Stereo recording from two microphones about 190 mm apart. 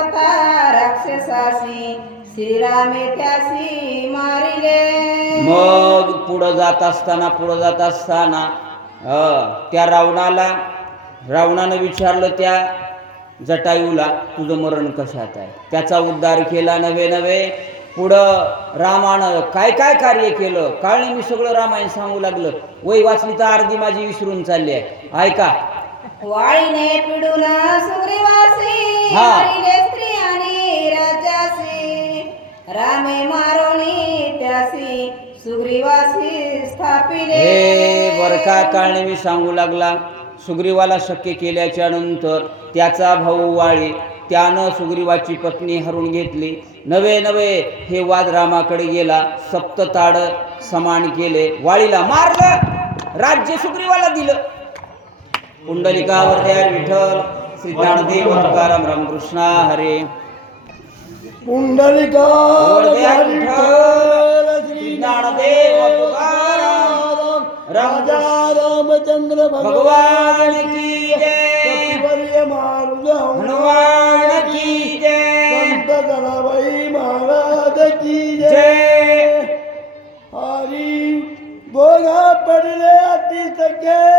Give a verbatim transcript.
राक्षसासी श्रीरामे त्यासी मारिले. मग पुढं जात असताना पुढं जात असताना त्या रावणाला रावणानं विचारलं त्या जटायूला, तुझं मरण कशात आहे? त्याचा उद्धार केला नवे नवे. पुढं रामानं काय काय कार्य केलं काळने मी सगळं रामायण सांगू लागलं. वय वाचली तर अर्धी माझी विसरून चालली आहे. ऐका. वाळीने पिडून सुग्रीवासी मारिले स्त्री आणि राजासी, रामे मारोनी त्यासी सुग्रीवासी स्थापिले. हे बर का काळने मी सांगू लागला. सुग्रीवाला शक्य केल्याच्या नंतर त्याचा भाऊ वाळी त्यानं सुग्रीवाची पत्नी हरून घेतली. नवे नवे हे वाद रामाकडे गेला. सप्तताड समान केले. वाळीला मारलं, राज्य सुग्रीवाला दिलं. पुंडलिकावर द्या विठ्ठल. श्री ज्ञानदेव तुकाराम रामकृष्ण हरे. पुंडलिकावर द्या विठ्ठल. श्री ज्ञानदेव तुकाराम राजा रामचंद्र भगवान की जय. हनुमान की जय. संत जनाबाई महाराज की जय. हरी बोला पडले अति सके.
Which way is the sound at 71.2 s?
15° right (ahead or behind).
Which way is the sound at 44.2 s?
15° right (ahead or behind).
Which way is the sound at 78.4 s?
15° right (ahead or behind).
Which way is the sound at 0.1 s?
25° left (ahead or behind).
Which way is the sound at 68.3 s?
25° left (ahead or behind).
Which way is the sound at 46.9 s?
15° right (ahead or behind).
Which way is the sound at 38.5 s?
15° right (ahead or behind).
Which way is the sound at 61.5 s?
25° left (ahead or behind).